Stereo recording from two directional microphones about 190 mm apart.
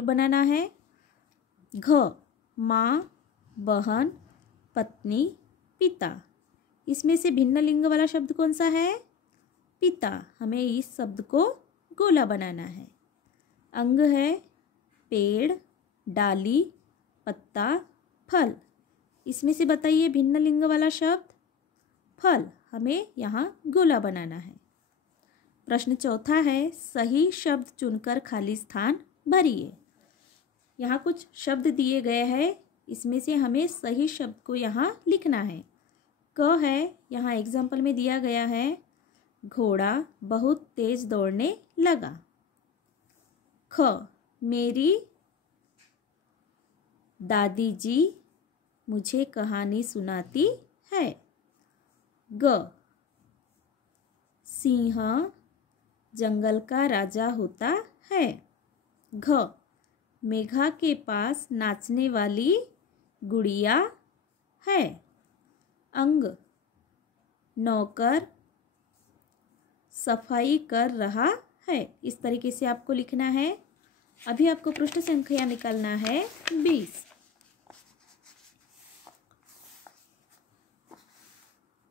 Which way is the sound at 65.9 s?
45° left (ahead or behind).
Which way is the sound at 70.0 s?
50° left (ahead or behind).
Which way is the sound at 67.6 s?
50° left (ahead or behind).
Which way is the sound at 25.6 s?
45° left (ahead or behind).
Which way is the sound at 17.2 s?
50° left (ahead or behind).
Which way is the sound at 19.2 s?
50° left (ahead or behind).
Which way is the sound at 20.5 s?
50° left (ahead or behind).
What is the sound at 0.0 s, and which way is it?
A woman's voice, 50° left (ahead or behind).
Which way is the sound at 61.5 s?
50° left (ahead or behind).